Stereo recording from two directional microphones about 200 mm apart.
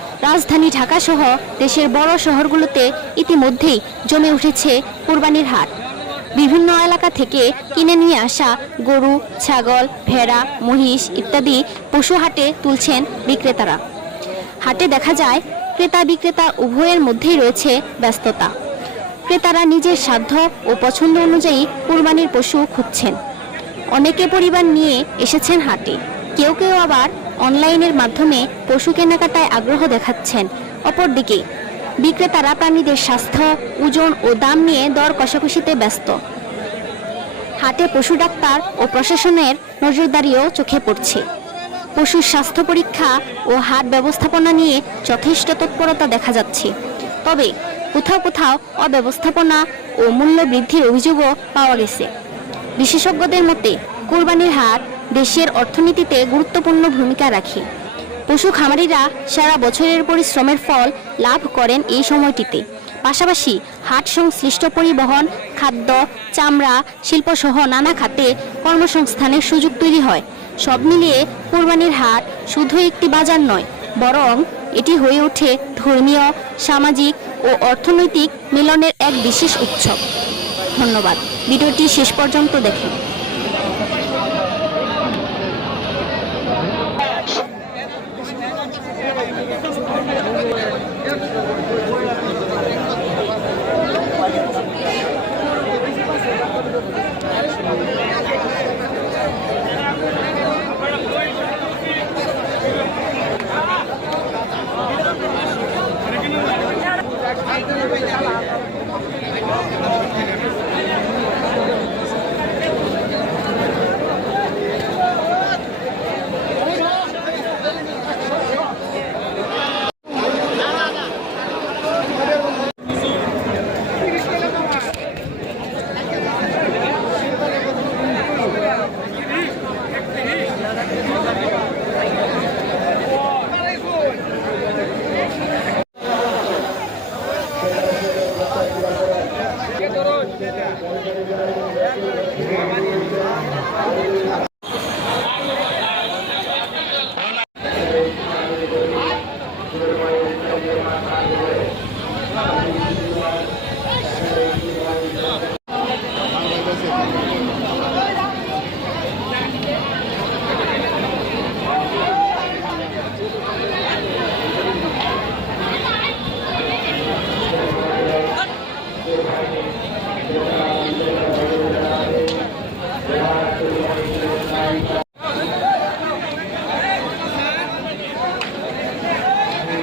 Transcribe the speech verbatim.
রাজধানী ঢাকা সহ দেশের বড় শহরগুলোতে ইতিমধ্যেই জমে উঠেছে কুরবানির হাট। বিভিন্ন এলাকা থেকে কিনে নিয়ে আসা গরু, ছাগল, ভেড়া, মহিষ ইত্যাদি পশু হাটে তুলছেন বিক্রেতারা। হাটে দেখা যায় ক্রেতা বিক্রেতা উভয়ের মধ্যেই রয়েছে ব্যস্ততা। ক্রেতারা নিজের সাধ্য ও পছন্দ অনুযায়ী কুরবানির পশু খুঁজছেন। অনেকে পরিবার নিয়ে এসেছেন হাটে, কেউ কেউ আবার অনলাইনের মাধ্যমে পশু কেনাকাটায় আগ্রহ দেখাচ্ছেন। অপরদিকে বিক্রেতারা প্রাণীদের স্বাস্থ্য, ওজন ও দাম নিয়ে দর কষাকষিতে ব্যস্ত। হাটে পশু ডাক্তার ও প্রশাসনের নজরদারিও চোখে পড়ছে। পশুর স্বাস্থ্য পরীক্ষা ও হাট ব্যবস্থাপনা নিয়ে যথেষ্ট তৎপরতা দেখা যাচ্ছে। তবে কোথাও কোথাও অব্যবস্থাপনা ও মূল্য বৃদ্ধির অভিযোগও পাওয়া গেছে। বিশেষজ্ঞদের মতে কুরবানির হাট দেশের অর্থনীতিতে গুরুত্বপূর্ণ ভূমিকা রাখে। পশু খামারিরা সারা বছরের পরিশ্রমের ফল লাভ করেন এই সময়টিতে। পাশাপাশি হাট সংশ্লিষ্ট পরিবহন, খাদ্য, চামড়া শিল্পসহ নানা খাতে কর্মসংস্থানের সুযোগ তৈরি হয়। সব মিলিয়ে কুরবানির হাট শুধু একটি বাজার নয়, বরং এটি হয়ে ওঠে ধর্মীয়, সামাজিক ও অর্থনৈতিক মিলনের এক বিশেষ উৎসব। ধন্যবাদ। ভিডিওটি শেষ পর্যন্ত দেখেন।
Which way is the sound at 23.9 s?
45° right (ahead or behind).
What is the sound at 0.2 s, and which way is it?
A woman's voice, 45° right (ahead or behind).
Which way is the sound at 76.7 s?
50° right (ahead or behind).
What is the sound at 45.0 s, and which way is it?
A woman's voice, 55° right (ahead or behind).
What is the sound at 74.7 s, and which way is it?
Speech, 55° right (ahead or behind).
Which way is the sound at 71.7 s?
50° right (ahead or behind).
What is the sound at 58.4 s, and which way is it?
A woman's voice, 50° right (ahead or behind).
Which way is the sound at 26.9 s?
45° right (ahead or behind).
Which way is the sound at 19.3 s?
45° right (ahead or behind).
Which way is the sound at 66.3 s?
50° right (ahead or behind).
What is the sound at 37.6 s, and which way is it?
Speech, 50° right (ahead or behind).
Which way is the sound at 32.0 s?
45° right (ahead or behind).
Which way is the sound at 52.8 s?
50° right (ahead or behind).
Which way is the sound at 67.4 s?
50° right (ahead or behind).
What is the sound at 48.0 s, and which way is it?
A woman's voice, 55° right (ahead or behind).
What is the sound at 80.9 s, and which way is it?
Speech, 45° right (ahead or behind).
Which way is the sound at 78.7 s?
50° right (ahead or behind).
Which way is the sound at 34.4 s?
50° right (ahead or behind).